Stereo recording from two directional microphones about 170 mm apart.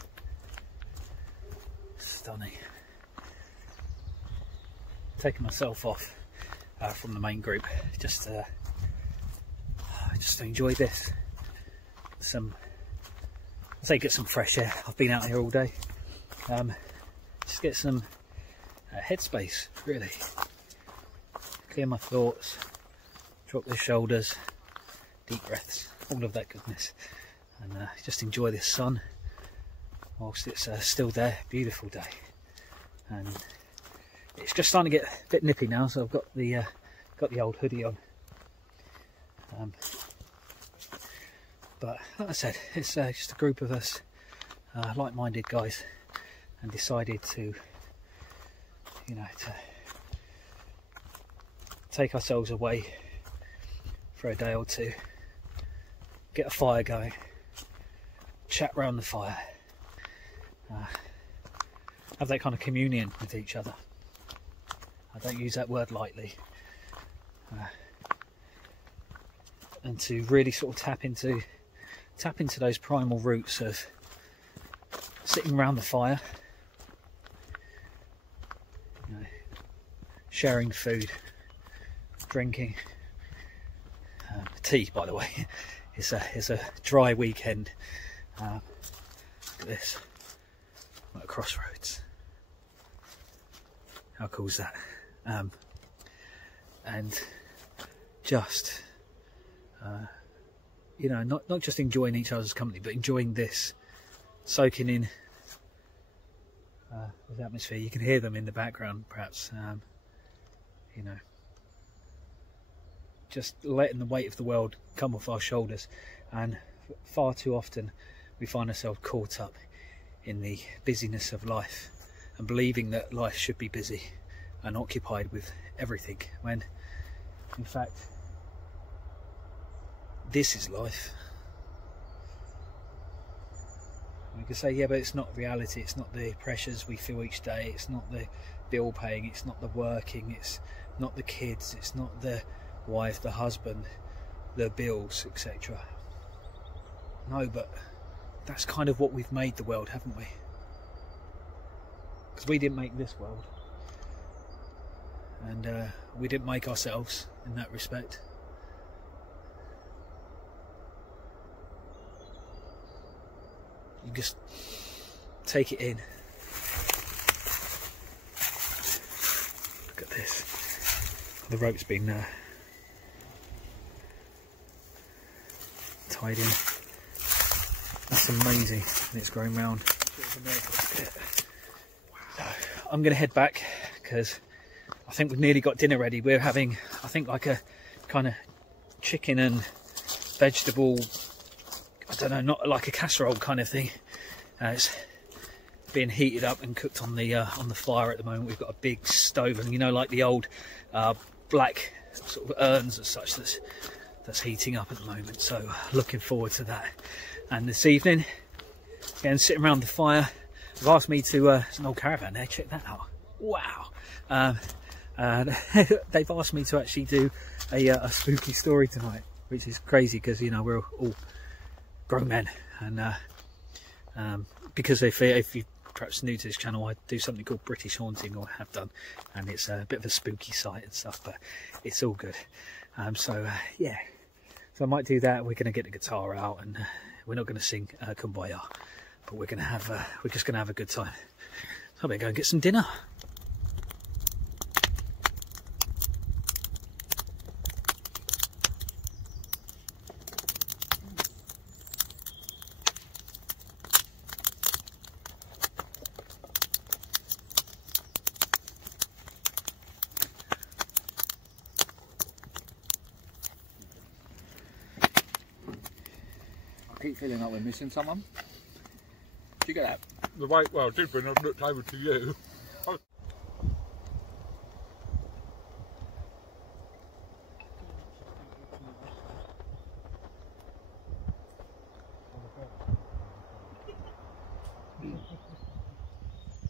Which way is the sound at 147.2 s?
Centre (ahead or behind).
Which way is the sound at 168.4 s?
Centre (ahead or behind).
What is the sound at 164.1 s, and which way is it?
Speech, centre (ahead or behind).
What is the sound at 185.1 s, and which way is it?
Speech, centre (ahead or behind).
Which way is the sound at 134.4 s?
Centre (ahead or behind).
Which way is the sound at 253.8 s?
Centre (ahead or behind).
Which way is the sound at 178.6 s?
15° right (ahead or behind).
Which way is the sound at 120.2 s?
Centre (ahead or behind).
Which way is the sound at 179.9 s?
5° right (ahead or behind).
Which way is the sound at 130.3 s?
Centre (ahead or behind).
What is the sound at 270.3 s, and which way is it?
Speech, 30° left (ahead or behind).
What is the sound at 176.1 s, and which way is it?
Speech, centre (ahead or behind).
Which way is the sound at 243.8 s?
Centre (ahead or behind).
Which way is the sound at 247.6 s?
Centre (ahead or behind).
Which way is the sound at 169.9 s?
10° left (ahead or behind).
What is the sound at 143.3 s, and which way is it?
Speech, centre (ahead or behind).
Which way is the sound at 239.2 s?
5° right (ahead or behind).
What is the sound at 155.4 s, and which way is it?
Speech, centre (ahead or behind).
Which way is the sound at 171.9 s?
5° left (ahead or behind).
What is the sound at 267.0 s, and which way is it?
Speech, 75° right (ahead or behind).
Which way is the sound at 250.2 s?
5° right (ahead or behind).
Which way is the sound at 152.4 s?
Centre (ahead or behind).